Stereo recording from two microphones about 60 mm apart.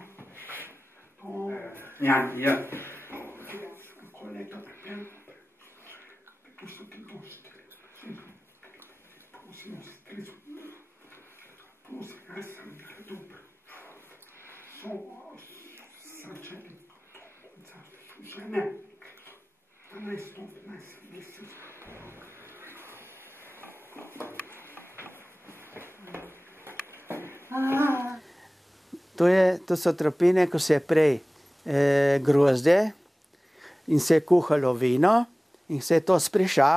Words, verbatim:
Oh. Neanche io. Con le perché questo tipo di prossimo strizzo plus resta andare dopo so sanceli su scena adesso adesso To, je, to so tropine, ko se je prej eh, grozdje in se je kuhalo vino in se je to sprešalo.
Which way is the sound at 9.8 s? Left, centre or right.
Left.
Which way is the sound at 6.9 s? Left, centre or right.
Left.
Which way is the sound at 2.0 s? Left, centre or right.
Left.